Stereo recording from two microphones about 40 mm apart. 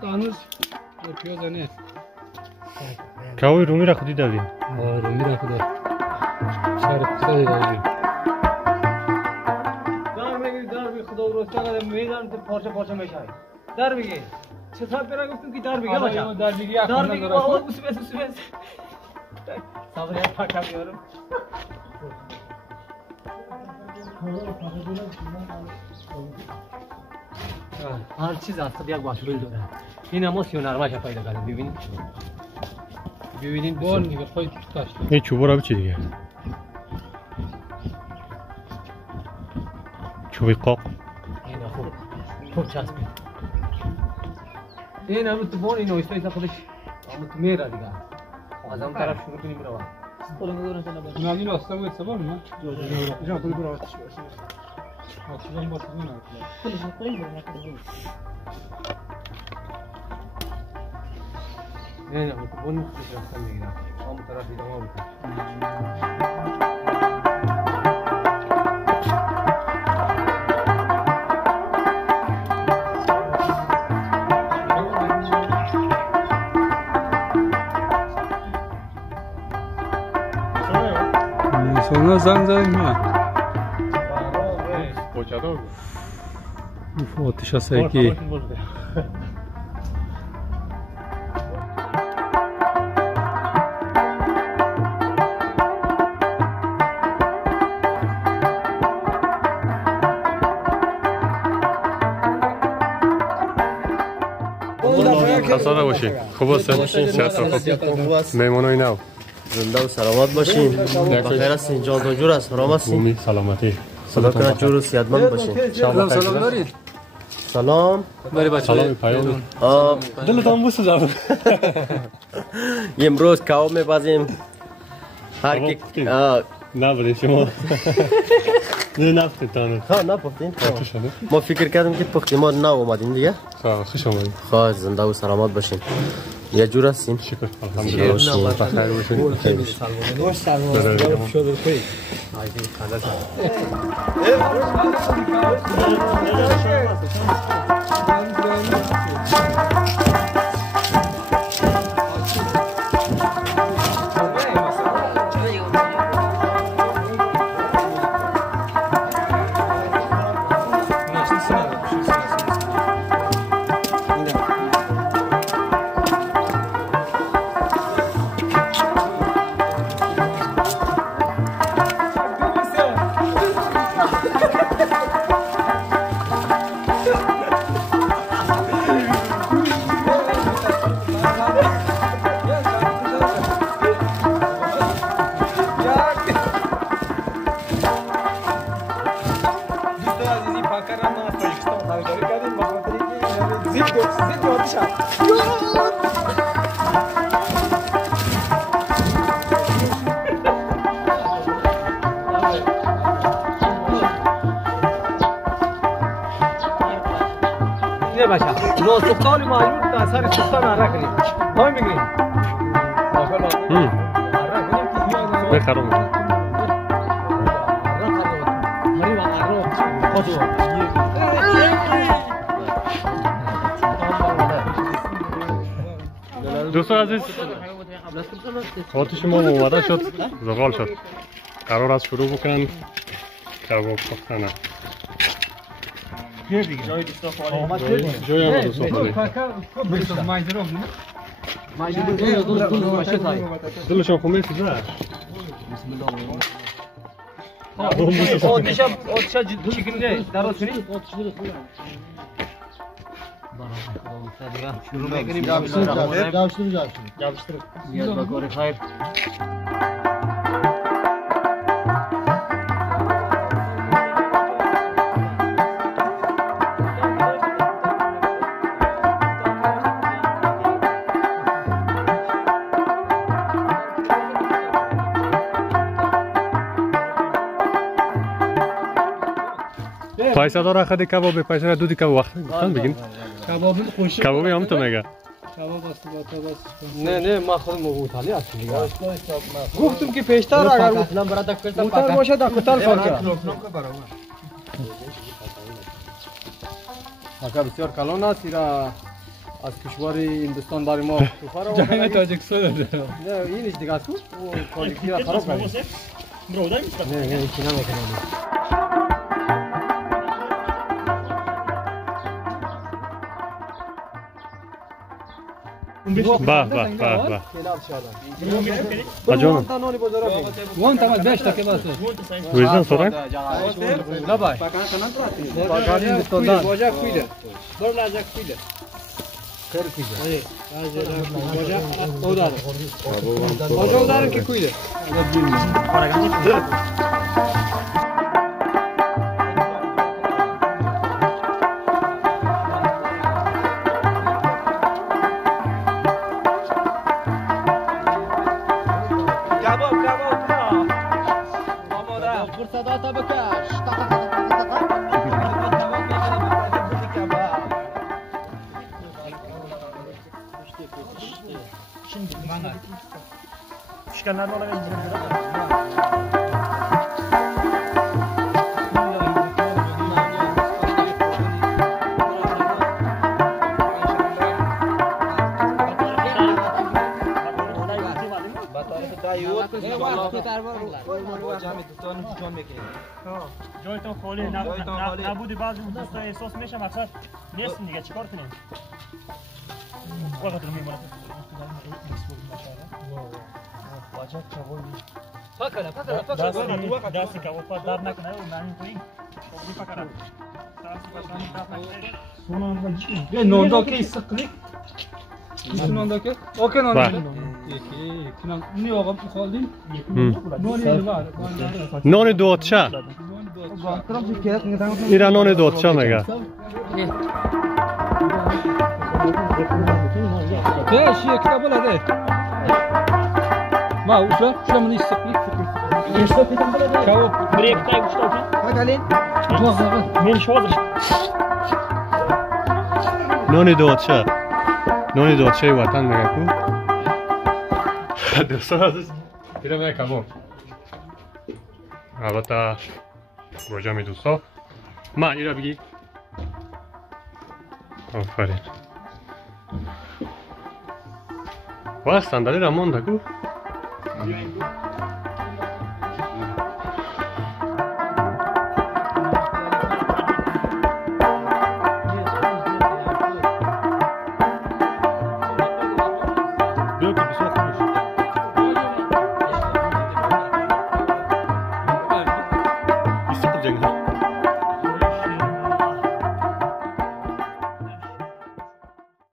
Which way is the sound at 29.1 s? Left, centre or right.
Right.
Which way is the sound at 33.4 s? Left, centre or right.
Right.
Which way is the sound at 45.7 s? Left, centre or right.
Right.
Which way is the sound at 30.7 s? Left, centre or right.
Centre.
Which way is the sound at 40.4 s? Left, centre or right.
Centre.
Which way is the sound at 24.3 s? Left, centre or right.
Centre.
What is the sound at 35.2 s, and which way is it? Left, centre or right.
Speech, left.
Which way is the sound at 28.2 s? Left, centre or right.
Centre.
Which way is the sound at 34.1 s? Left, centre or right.
Centre.